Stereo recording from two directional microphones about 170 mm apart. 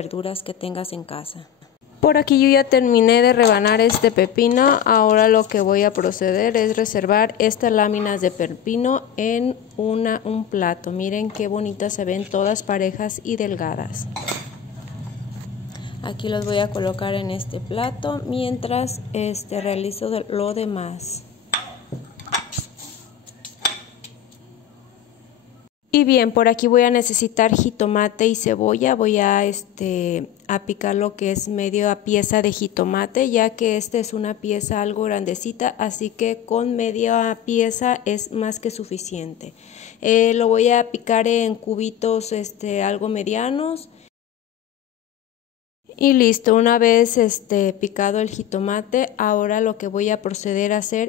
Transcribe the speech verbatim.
verduras que tengas en casa. Por aquí yo ya terminé de rebanar este pepino. Ahora lo que voy a proceder es reservar estas láminas de pepino en una, un plato. Miren qué bonitas se ven, todas parejas y delgadas. Aquí los voy a colocar en este plato mientras este, realizo lo demás. Y bien, por aquí voy a necesitar jitomate y cebolla. Voy a, este, a picar lo que es media pieza de jitomate, ya que esta es una pieza algo grandecita, así que con media pieza es más que suficiente. Eh, lo voy a picar en cubitos este, algo medianos. Y listo, una vez este, picado el jitomate, ahora lo que voy a proceder a hacer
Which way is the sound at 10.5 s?
50° left (ahead or behind).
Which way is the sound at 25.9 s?
60° left (ahead or behind).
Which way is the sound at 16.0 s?
25° left (ahead or behind).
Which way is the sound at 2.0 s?
65° left (ahead or behind).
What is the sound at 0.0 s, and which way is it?
Speech, 35° left (ahead or behind).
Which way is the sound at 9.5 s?
35° left (ahead or behind).